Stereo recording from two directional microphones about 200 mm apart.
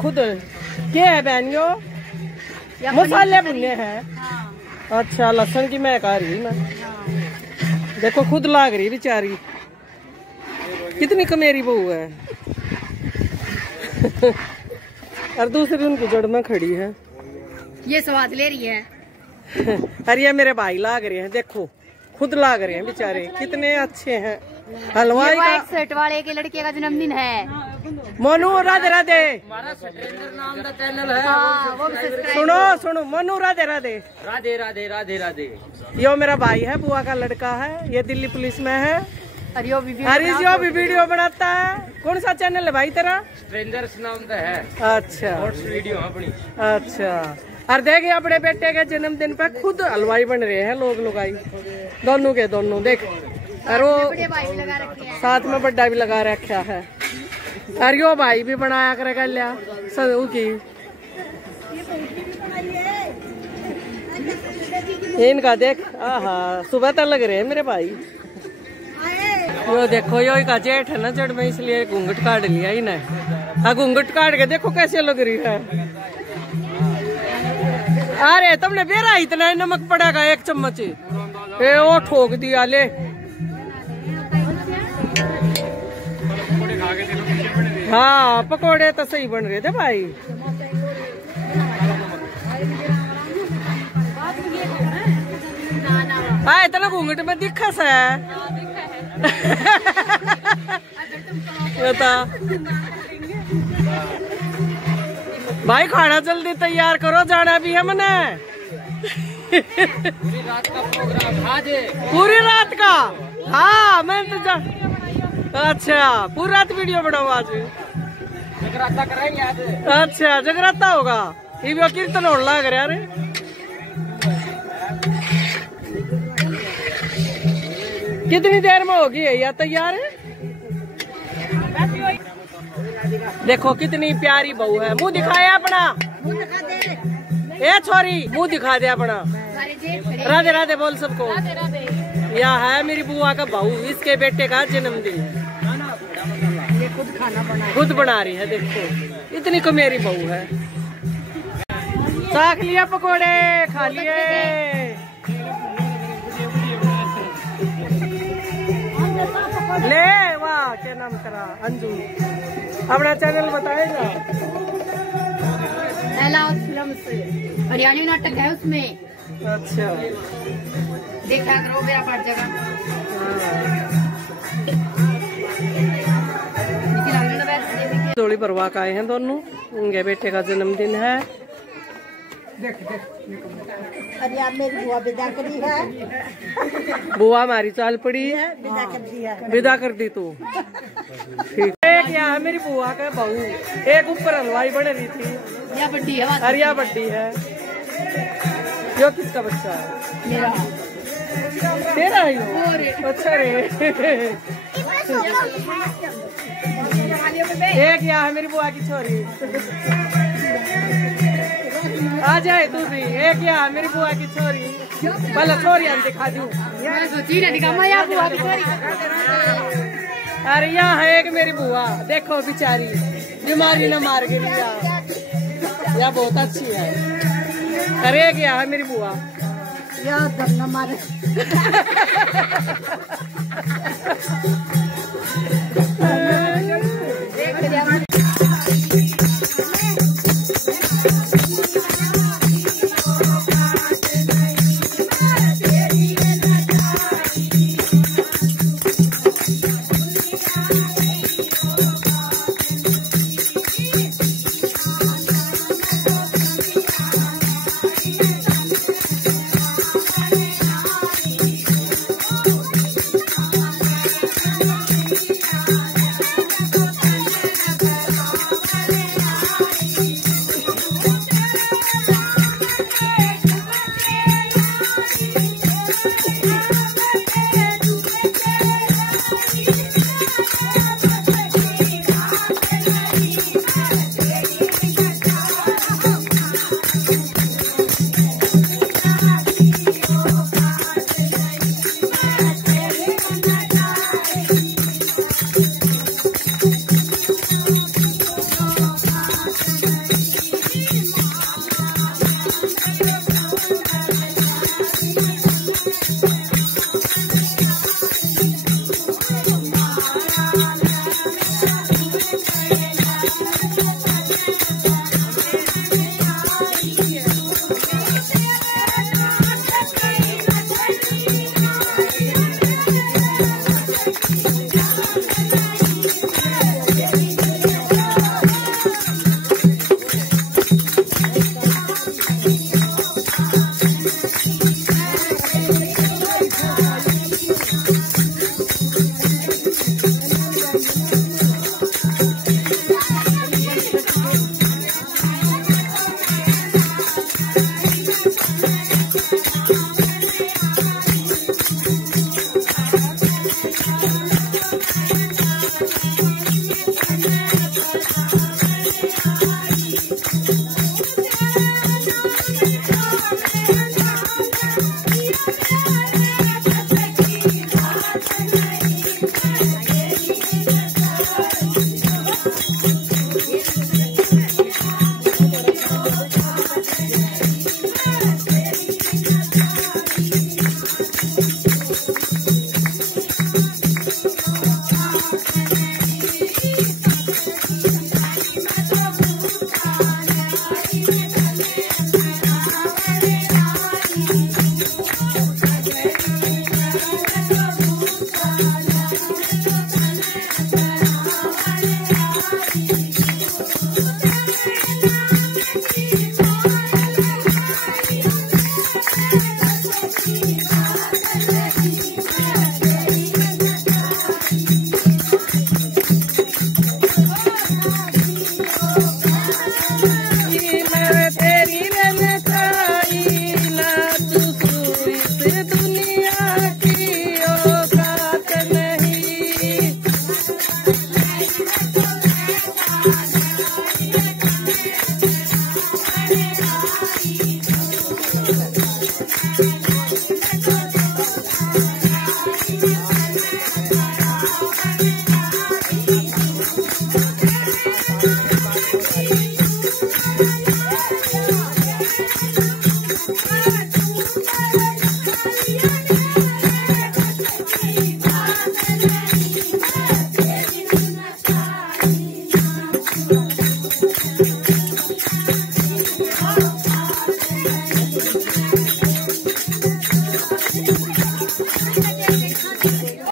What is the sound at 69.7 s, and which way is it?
Speech, centre (ahead or behind).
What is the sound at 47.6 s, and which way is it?
Speech, centre (ahead or behind).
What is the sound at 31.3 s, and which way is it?
Speech, 15° right (ahead or behind).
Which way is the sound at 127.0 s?
15° left (ahead or behind).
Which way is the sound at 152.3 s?
Centre (ahead or behind).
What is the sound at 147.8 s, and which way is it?
Speech, 5° right (ahead or behind).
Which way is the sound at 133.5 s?
5° right (ahead or behind).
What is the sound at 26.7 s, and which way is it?
Speech, centre (ahead or behind).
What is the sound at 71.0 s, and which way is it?
Speech, centre (ahead or behind).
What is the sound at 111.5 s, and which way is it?
Speech, centre (ahead or behind).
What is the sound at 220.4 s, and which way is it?
Speech, centre (ahead or behind).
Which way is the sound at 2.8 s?
5° left (ahead or behind).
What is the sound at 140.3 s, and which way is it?
Speech, centre (ahead or behind).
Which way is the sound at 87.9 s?
10° left (ahead or behind).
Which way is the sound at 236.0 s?
10° left (ahead or behind).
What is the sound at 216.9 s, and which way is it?
Speech, 55° right (ahead or behind).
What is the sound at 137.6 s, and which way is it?
Speech, centre (ahead or behind).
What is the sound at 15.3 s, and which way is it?
Speech, 5° left (ahead or behind).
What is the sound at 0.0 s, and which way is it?
Speech, 10° left (ahead or behind).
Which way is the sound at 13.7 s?
15° left (ahead or behind).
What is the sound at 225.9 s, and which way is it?
Music, 20° left (ahead or behind).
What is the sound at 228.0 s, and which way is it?
Speech, centre (ahead or behind).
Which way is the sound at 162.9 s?
10° left (ahead or behind).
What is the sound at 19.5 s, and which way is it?
Speech, centre (ahead or behind).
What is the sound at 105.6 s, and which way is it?
Speech, centre (ahead or behind).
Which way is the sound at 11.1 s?
Centre (ahead or behind).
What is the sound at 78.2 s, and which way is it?
Speech, 5° left (ahead or behind).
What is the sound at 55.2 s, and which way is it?
Speech, 5° left (ahead or behind).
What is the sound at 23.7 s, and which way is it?
Speech, centre (ahead or behind).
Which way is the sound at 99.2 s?
5° left (ahead or behind).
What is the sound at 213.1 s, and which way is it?
Speech, 5° right (ahead or behind).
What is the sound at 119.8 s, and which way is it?
Speech, 5° left (ahead or behind).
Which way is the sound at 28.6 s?
Centre (ahead or behind).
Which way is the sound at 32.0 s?
5° right (ahead or behind).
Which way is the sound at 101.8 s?
Centre (ahead or behind).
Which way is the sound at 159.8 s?
10° left (ahead or behind).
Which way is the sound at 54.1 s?
15° right (ahead or behind).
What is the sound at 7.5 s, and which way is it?
Speech, 5° left (ahead or behind).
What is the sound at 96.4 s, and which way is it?
Speech, centre (ahead or behind).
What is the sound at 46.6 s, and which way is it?
Speech, centre (ahead or behind).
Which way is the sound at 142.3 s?
Centre (ahead or behind).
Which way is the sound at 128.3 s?
5° left (ahead or behind).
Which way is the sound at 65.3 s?
5° left (ahead or behind).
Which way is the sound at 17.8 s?
45° right (ahead or behind).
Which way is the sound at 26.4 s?
15° right (ahead or behind).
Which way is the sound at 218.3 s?
45° left (ahead or behind).